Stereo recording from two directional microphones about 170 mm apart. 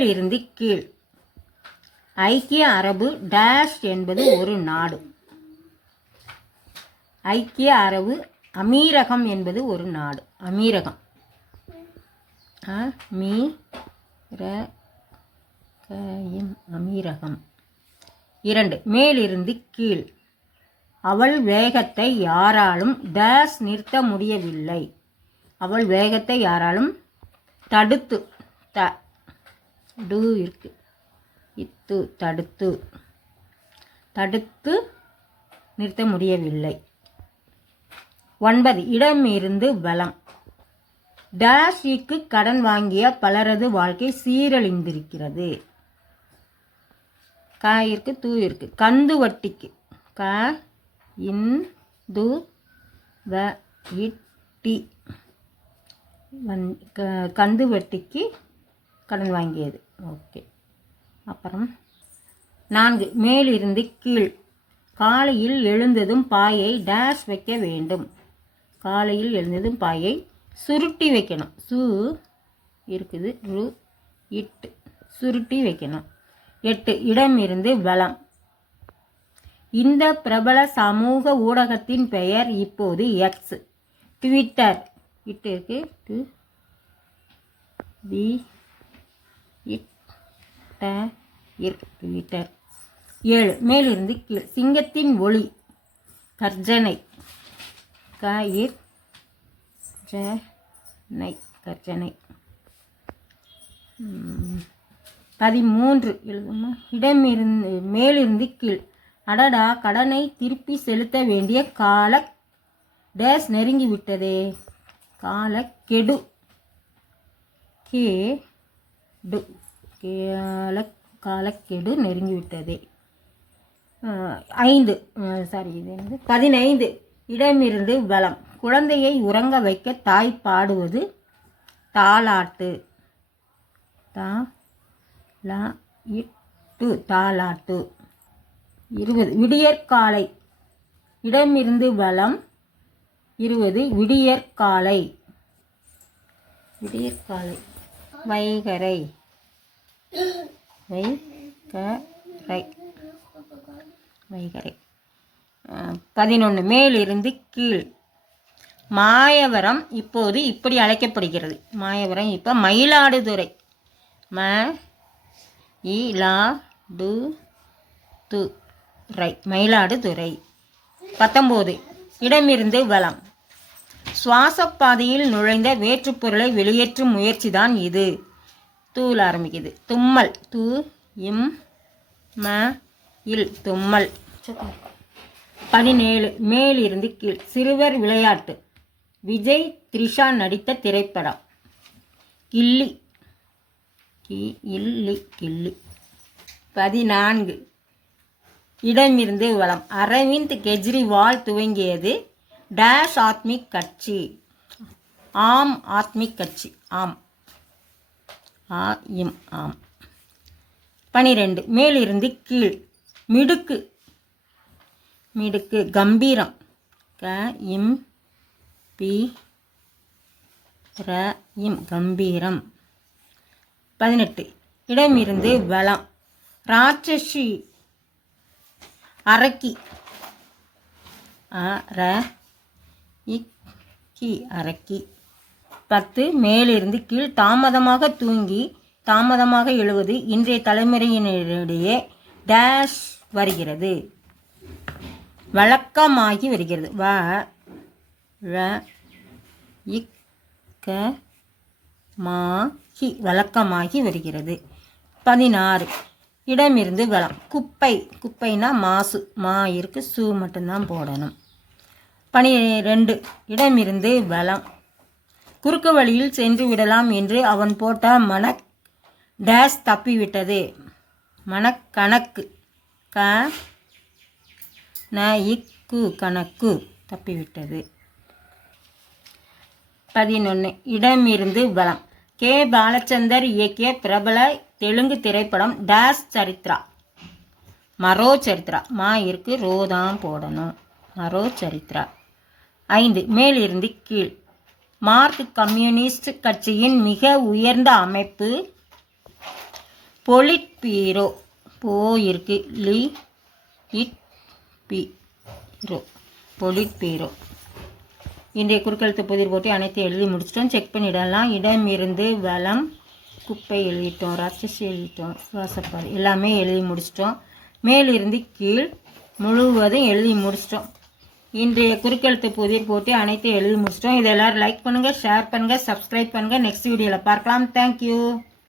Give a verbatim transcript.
இருந்து கீழ். ஐக்கிய அரபு டேஷ் என்பது ஒரு நாடு. ஐக்கிய அரபு அமீரகம் என்பது ஒரு நாடு. அமீரகம் அமீரகம். இரண்டு, மேலிருந்து கீழ். அவள் வேகத்தை யாராலும் டேஷ் நிறுத்த முடியவில்லை. அவள் வேகத்தை யாராலும் தடுத்து த டு இருக்கு இத்து தடுத்து தடுத்து நிறுத்த முடியவில்லை. ஒன்பது, இடமிருந்து வலம். டேஷிக்கு கடன் வாங்கிய பலரது வாழ்க்கை சீரழிந்திருக்கிறது. க இருக்கு தூ இருக்கு. கந்து வட்டிக்கு க இன் து வ இட்டி வந் கந்து வட்டிக்கு கடன் வாங்கியது. ஓகே. அப்புறம் நான்கு, மேலிருந்து கீழ். காலையில் எழுந்ததும் பாயை டேஷ் வைக்க வேண்டும். காலையில் எழுந்ததும் பாயை சுருட்டி வைக்கணும். சு இருக்குது ரு இட்டு சுருட்டி வைக்கணும். எட்டு, இடமிருந்து வலம். இந்த பிரபல சமூக ஊடகத்தின் பெயர் இப்போது எக்ஸ், ட்விட்டர். இட்டு இருக்கு டு பி இட் ட இருக்கு ட்விட்டர். ஏழு, மேலிருந்து கீழ். சிங்கத்தின் ஒளி கர்ஜனை. க இர் ஜனை கர்ஜனை. பதிமூன்று, எழுதுமா. இடமிருந்து மேலிருந்து கீழ். அடடா, கடனை திருப்பி செலுத்த வேண்டிய கால டேஸ் நெருங்கிவிட்டதே. கால கெடு கே டு கால காலக்கெடு நெருங்கிவிட்டதே. ஐந்து சாரி இது வந்து பதினைந்து, இடமிருந்து வலம். குழந்தையை உறங்க வைக்க தாய் பாடுவது தாலாட்டு. தா லா இட்டு தாலாட்டு. இருபது, விடியற்காலை. இடமிருந்து வலம். இருபது, விடியற்காலை. விடியற்காலை. வைகரை வைகரை வைகரை. பதினொன்று, மேலிருந்து கீழ். மாயவரம் இப்போது இப்படி அழைக்கப்படுகிறது. மாயவரம் இப்போ மயிலாடுதுறை. ம இ லா டு து ரை மயிலாடுதுறை. பத்தொம்போது, இடமிருந்து வலம். சுவாசப்பாதையில் நுழைந்த வேற்றுப்பொருளை வெளியேற்றும் முயற்சி தான் இது. தூள் ஆரம்பிக்குது. தும்மல் து இம் ம இல் தும்மல். பதினேழு மேலிருந்து கீழ் சிறுவர் விளையாட்டு. விஜய் த்ரிஷா நடித்த திரைப்படம். கில்லி இல்லி கில்லி. பதினான்கு இடமிருந்து வளம். அரவிந்த் கெஜ்ரிவால் துவங்கியது டேஷ் ஆத்மிக் கட்சி. ஆம் ஆத்மி கட்சி. ஆம் ஆ இம் ஆம். பனிரெண்டு மேலிருந்து கீழ். மிடுக்கு மிடுக்கு கம்பீரம். க இம் பி ர இம் கம்பீரம். பதினெட்டு இடமிருந்து வளம். ராட்சசி அரக்கி. அ ர இக்கி அரக்கி. பத்து மேலிருந்து கீழ். தாமதமாக தூங்கி தாமதமாக எழுவது இன்றைய தலைமுறையினரிடையே டேஷ் வருகிறது. வழக்கமாகி வருகிறது. வ ழ இக்க மாகி வழக்கமாகி வருகிறது. பதினாறு இடமிருந்து வளம். குப்பை குப்பைனா மாசு. மா இருக்கு, சு மட்டும்தான் போடணும். பனிரெண்டு இடமிருந்து வளம். குறுக்கு வழியில் சென்று விடலாம் என்று அவன் போட்ட மனக் டேஷ் தப்பிவிட்டது. மனக்கணக்கு. க ந இக்கு கணக்கு தப்பிவிட்டது. பதினொன்று இடமிருந்து வளம். கே பாலச்சந்தர் இயக்கிய பிரபல தெலுங்கு திரைப்படம் டேஷ் சரித்ரா. மரோ சரித்ரா. மா இருக்கு, ரோதான் போடணும். மரோ சரித்ரா. ஐந்து மேலிருந்து கீழ். மார்க் கம்யூனிஸ்ட் கட்சியின் மிக உயர்ந்த அமைப்பு பொலிட் பீரோ. போ இருக்கு, லி இட் பீரோ. பொலிட் பீரோ. இன்றைய குறுக்கெழுத்து புதிர் போட்டு அனைத்தையும் எழுதி முடிச்சிட்டோம். செக் பண்ணிடலாம். இடம் இருந்து வளம். குப்பை எழுதிட்டோம். ராட்சசி எழுதிட்டோம். சுவாசப்பாடு எல்லாமே எழுதி முடிச்சிட்டோம். மேலிருந்து கீழ் முழுவதும் எழுதி முடிச்சிட்டோம். இன்றைய குறுக்கெழுத்து புதிர் போட்டு அனைத்தையும் எழுதி முடிச்சிட்டோம். இதை எல்லோரும் லைக் பண்ணுங்கள், ஷேர் பண்ணுங்கள், சப்ஸ்கிரைப் பண்ணுங்கள். நெக்ஸ்ட் வீடியோவில் பார்க்கலாம். தேங்க்யூ.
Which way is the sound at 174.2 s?
10° left (ahead or behind).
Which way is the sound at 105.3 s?
15° left (ahead or behind).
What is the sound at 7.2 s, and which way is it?
A woman's voice, 15° left (ahead or behind).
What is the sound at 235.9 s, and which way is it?
Speech, 5° left (ahead or behind).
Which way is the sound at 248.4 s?
5° right (ahead or behind).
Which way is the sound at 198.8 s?
10° left (ahead or behind).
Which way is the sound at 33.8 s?
10° left (ahead or behind).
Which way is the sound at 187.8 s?
15° left (ahead or behind).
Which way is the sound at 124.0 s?
15° left (ahead or behind).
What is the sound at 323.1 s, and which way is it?
Speech, 15° left (ahead or behind).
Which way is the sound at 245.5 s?
Centre (ahead or behind).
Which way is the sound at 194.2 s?
5° left (ahead or behind).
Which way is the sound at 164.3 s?
5° left (ahead or behind).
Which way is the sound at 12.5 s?
5° right (ahead or behind).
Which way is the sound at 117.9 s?
10° left (ahead or behind).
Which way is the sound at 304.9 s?
Centre (ahead or behind).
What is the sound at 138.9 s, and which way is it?
A woman's voice, 20° left (ahead or behind).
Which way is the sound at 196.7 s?
5° left (ahead or behind).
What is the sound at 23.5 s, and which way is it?
Speech, 15° left (ahead or behind).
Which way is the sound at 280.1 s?
5° left (ahead or behind).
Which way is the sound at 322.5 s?
35° left (ahead or behind).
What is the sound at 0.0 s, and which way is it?
A woman's voice, 10° left (ahead or behind).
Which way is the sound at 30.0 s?
Centre (ahead or behind).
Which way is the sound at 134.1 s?
10° left (ahead or behind).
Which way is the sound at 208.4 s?
5° right (ahead or behind).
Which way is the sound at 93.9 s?
15° left (ahead or behind).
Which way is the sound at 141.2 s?
20° left (ahead or behind).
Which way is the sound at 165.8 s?
5° left (ahead or behind).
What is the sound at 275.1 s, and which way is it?
Speech, centre (ahead or behind).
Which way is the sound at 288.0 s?
Centre (ahead or behind).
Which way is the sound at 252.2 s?
5° right (ahead or behind).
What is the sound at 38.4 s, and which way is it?
Speech, 10° left (ahead or behind).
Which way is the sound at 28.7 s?
Centre (ahead or behind).